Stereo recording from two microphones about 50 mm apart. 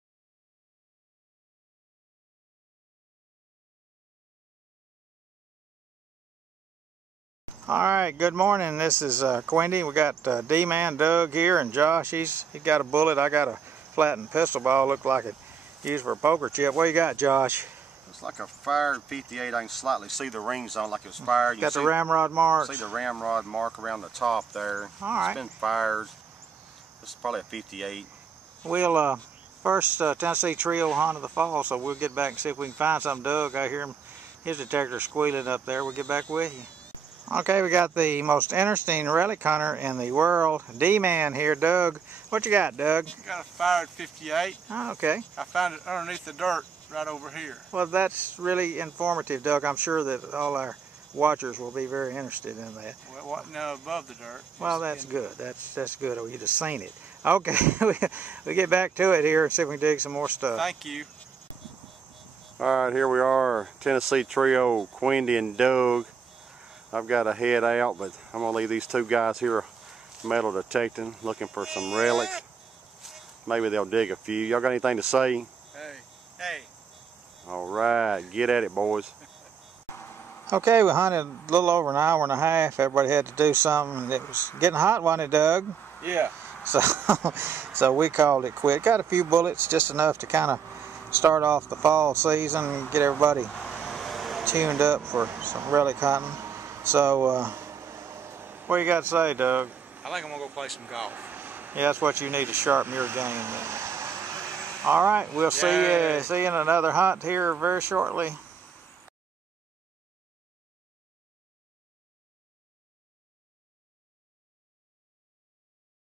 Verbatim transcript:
Alright, good morning. This is uh, Quindy. We got uh, D-Man Doug here and Josh. He's he got a bullet. I got a flattened pistol ball. Looked like it used for a poker chip. What you got, Josh? It's like a fired fifty-eight. I can slightly see the rings on it like it was fired. You got the ramrod mark. See the ramrod mark around the top there. Alright. It's been fired. This is probably a fifty-eight. We'll uh, first uh, Tennessee Trio hunt of the fall, so we'll get back and see if we can find something. Doug, I hear him, his detector squealing up there. We'll get back with you. Okay, we got the most interesting relic hunter in the world, D-Man here. Doug, what you got, Doug? I got a fired fifty-eight. Oh, okay. I found it underneath the dirt right over here. Well, that's really informative, Doug. I'm sure that all our watchers will be very interested in that. Well, no, above the dirt. Well, that's good. That's that's good. Oh, you just seen it. Okay, we get back to it here and see if we can dig some more stuff. Thank you. All right, here we are, Tennessee Trio, Quindy and Doug. I've got a head out, but I'm going to leave these two guys here metal detecting, looking for some relics. Maybe they'll dig a few. Y'all got anything to say? Hey, hey. All right, get at it, boys. Okay, we hunted a little over an hour and a half. Everybody had to do something. It was getting hot, wasn't it, Doug? Yeah. So, so we called it quit. Got a few bullets, just enough to kind of start off the fall season and get everybody tuned up for some relic hunting. So, uh, what you got to say, Doug? I think I'm going to go play some golf. Yeah, that's what you need to sharpen your game then. All right, we'll see you, see you in another hunt here very shortly.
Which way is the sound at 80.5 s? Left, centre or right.
Right.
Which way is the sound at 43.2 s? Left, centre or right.
Centre.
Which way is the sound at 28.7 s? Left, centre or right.
Right.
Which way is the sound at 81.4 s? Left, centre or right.
Right.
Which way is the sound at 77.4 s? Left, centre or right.
Centre.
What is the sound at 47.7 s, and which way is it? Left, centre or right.
Speech, right.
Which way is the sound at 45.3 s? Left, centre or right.
Centre.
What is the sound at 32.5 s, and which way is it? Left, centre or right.
Speech, right.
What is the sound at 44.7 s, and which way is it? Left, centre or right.
Speech, right.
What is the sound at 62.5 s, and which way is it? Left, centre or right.
Speech, centre.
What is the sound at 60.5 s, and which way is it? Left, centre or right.
Speech, centre.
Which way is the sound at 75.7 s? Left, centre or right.
Centre.